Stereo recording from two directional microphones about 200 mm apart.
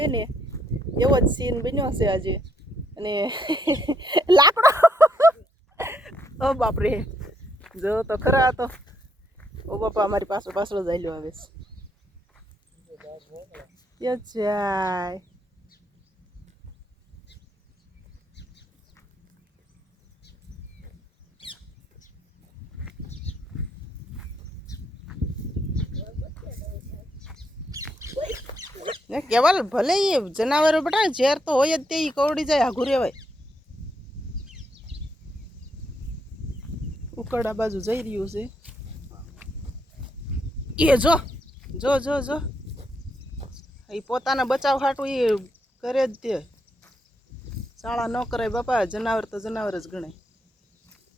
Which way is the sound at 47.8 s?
Centre (ahead or behind).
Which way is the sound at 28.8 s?
30° right (ahead or behind).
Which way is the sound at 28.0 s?
15° right (ahead or behind).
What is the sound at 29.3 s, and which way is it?
Speech, 5° right (ahead or behind).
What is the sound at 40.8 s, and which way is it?
Speech, 5° right (ahead or behind).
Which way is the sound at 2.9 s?
20° right (ahead or behind).